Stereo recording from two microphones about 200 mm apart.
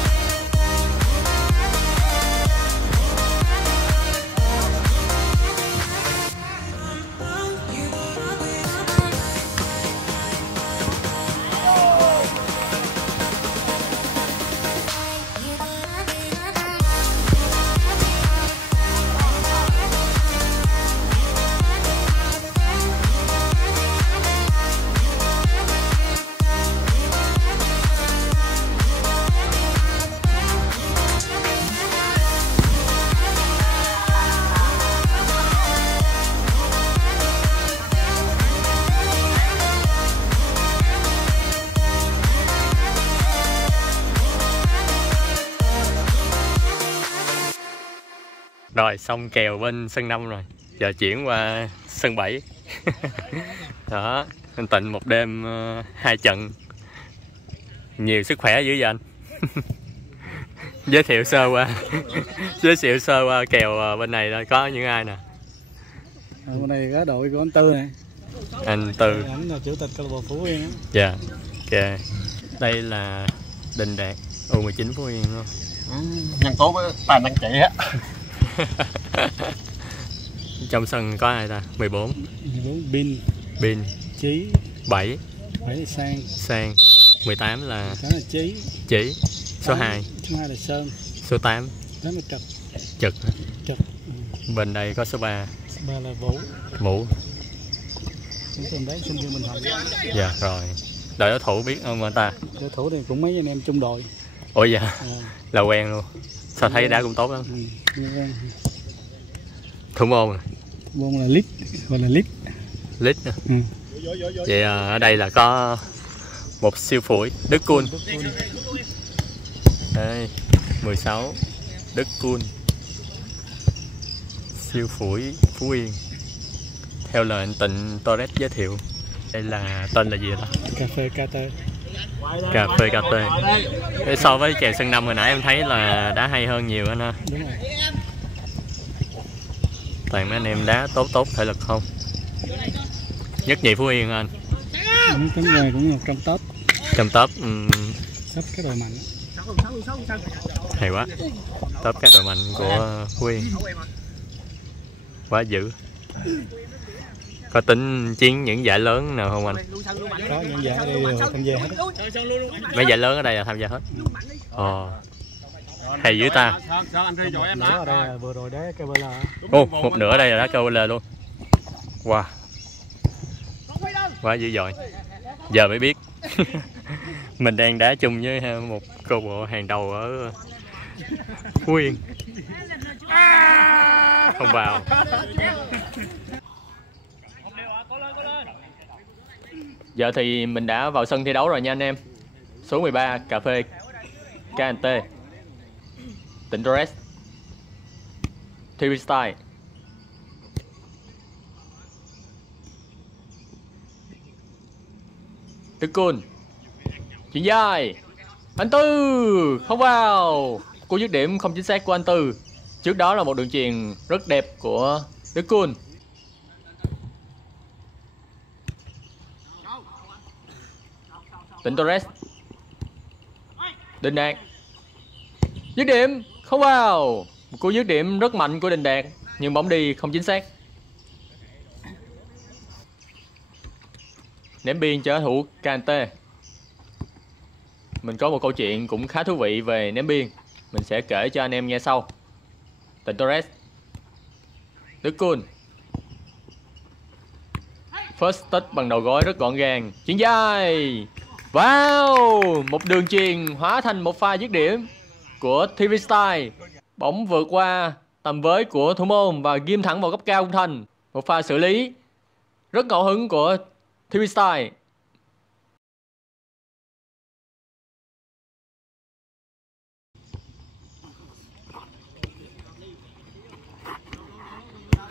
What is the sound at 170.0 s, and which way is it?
Speech, 5° right (ahead or behind).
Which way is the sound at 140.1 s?
5° left (ahead or behind).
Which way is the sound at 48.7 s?
Centre (ahead or behind).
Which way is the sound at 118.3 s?
25° right (ahead or behind).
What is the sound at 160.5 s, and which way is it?
Speech, 35° right (ahead or behind).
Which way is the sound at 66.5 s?
55° right (ahead or behind).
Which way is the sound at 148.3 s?
50° right (ahead or behind).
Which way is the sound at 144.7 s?
20° right (ahead or behind).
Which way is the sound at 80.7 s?
Centre (ahead or behind).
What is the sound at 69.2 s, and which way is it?
Speech, 35° right (ahead or behind).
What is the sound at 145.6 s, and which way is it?
Speech, 50° right (ahead or behind).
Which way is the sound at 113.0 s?
5° right (ahead or behind).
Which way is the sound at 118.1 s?
50° right (ahead or behind).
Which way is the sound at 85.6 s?
40° right (ahead or behind).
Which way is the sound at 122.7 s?
Centre (ahead or behind).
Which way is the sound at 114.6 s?
5° right (ahead or behind).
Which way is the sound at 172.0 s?
5° right (ahead or behind).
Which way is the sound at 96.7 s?
10° left (ahead or behind).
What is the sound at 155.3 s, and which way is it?
Speech, 5° left (ahead or behind).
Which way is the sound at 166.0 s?
Centre (ahead or behind).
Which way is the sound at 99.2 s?
20° right (ahead or behind).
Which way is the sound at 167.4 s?
45° left (ahead or behind).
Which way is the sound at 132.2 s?
30° left (ahead or behind).